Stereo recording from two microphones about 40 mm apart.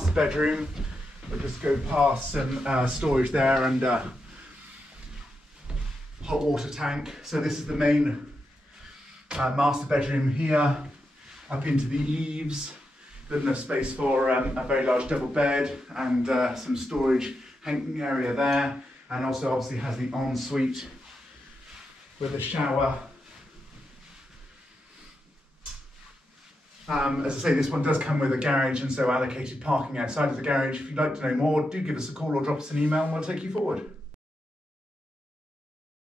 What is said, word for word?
bedroom. We'll just go past some uh, storage there and uh, hot water tank. So this is the main uh, master bedroom here, up into the eaves. Good enough space for um, a very large double bed and uh, some storage hanging area there. And also obviously has the ensuite with a shower. Um, as I say, this one does come with a garage and so allocated parking outside of the garage. If you'd like to know more, do give us a call or drop us an email and we'll take you forward.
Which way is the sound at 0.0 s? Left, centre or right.
Centre.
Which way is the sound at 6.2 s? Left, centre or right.
Centre.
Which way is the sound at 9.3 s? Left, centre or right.
Centre.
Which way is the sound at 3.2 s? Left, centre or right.
Right.